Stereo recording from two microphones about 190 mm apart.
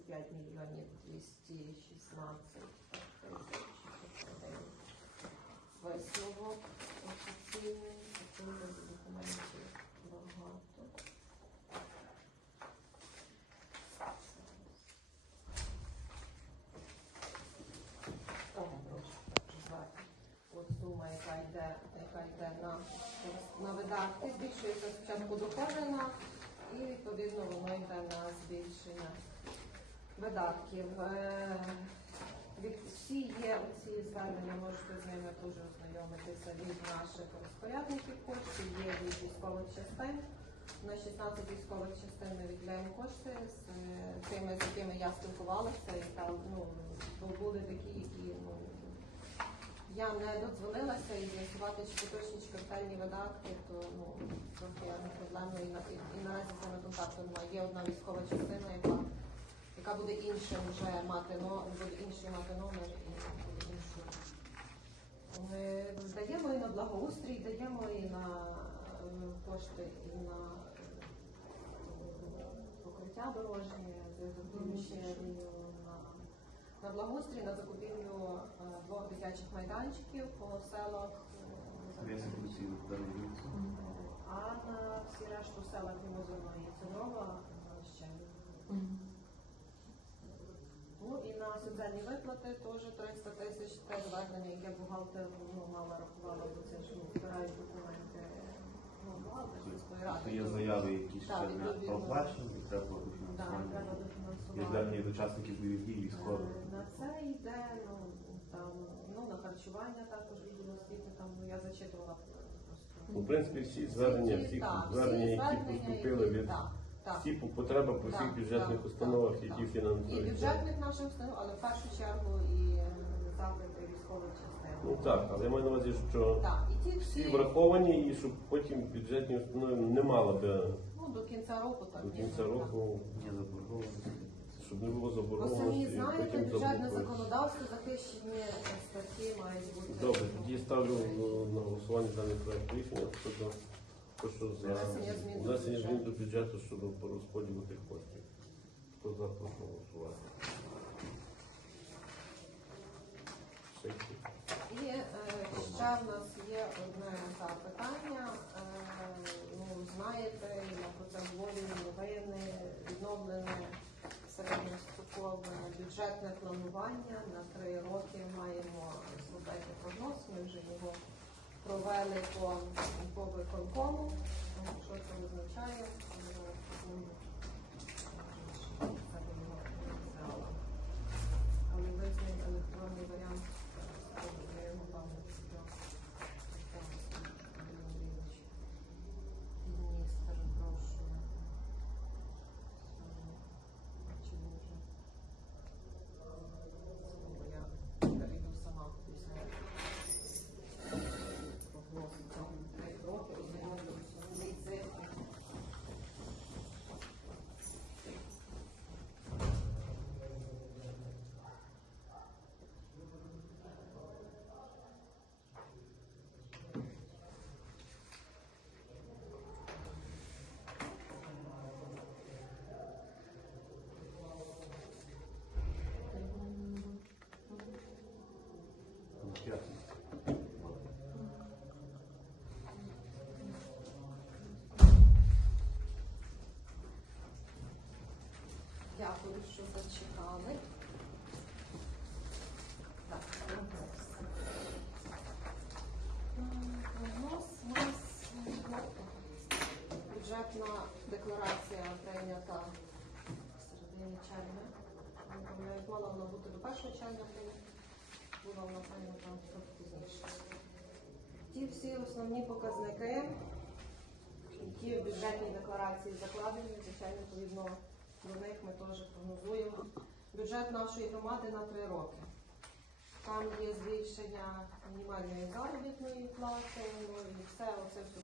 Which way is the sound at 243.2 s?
Centre (ahead or behind).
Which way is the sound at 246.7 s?
Centre (ahead or behind).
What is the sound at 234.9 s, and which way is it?
Music, centre (ahead or behind).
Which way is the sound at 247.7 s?
Centre (ahead or behind).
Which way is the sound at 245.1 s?
Centre (ahead or behind).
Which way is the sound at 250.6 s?
Centre (ahead or behind).